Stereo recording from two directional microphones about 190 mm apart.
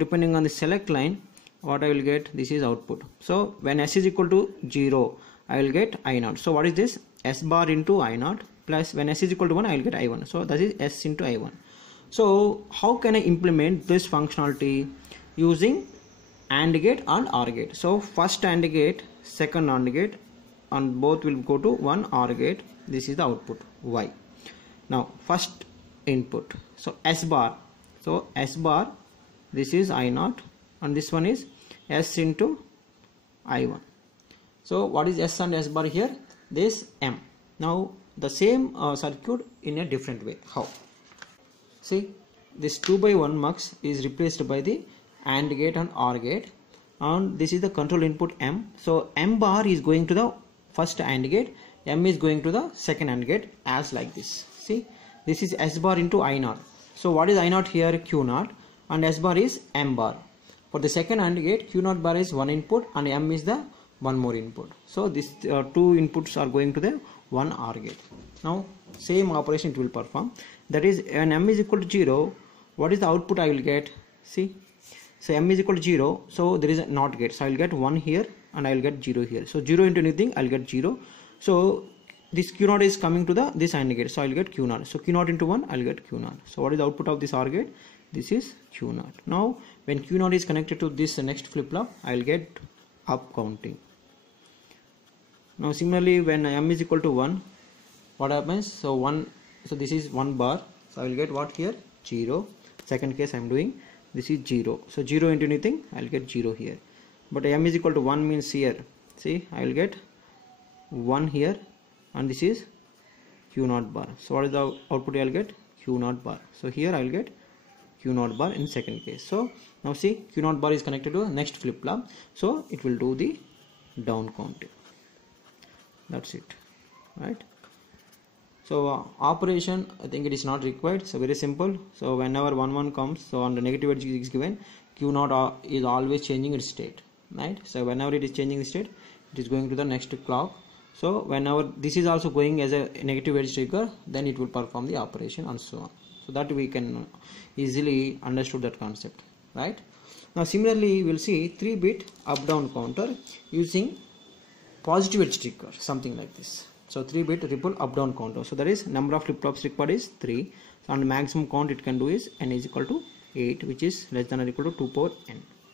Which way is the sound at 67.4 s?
30° left (ahead or behind).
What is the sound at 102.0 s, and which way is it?
Speech, 35° left (ahead or behind).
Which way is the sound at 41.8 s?
20° left (ahead or behind).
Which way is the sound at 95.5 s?
45° left (ahead or behind).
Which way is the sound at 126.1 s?
45° left (ahead or behind).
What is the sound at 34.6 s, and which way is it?
Speech, 25° left (ahead or behind).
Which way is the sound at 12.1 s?
30° left (ahead or behind).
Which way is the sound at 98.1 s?
30° left (ahead or behind).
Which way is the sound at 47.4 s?
40° left (ahead or behind).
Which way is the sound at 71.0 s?
45° left (ahead or behind).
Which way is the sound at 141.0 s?
35° left (ahead or behind).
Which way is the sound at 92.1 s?
40° left (ahead or behind).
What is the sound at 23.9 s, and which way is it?
Speech, 40° left (ahead or behind).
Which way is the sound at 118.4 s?
45° left (ahead or behind).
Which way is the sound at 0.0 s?
45° left (ahead or behind).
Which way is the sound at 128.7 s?
30° left (ahead or behind).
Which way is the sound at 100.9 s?
15° left (ahead or behind).